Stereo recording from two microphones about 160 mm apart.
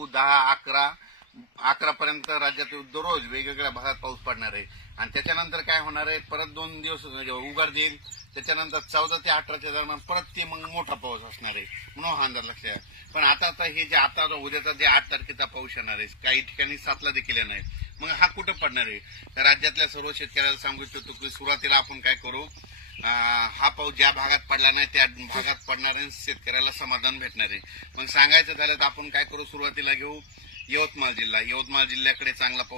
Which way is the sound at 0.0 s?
25° right (ahead or behind).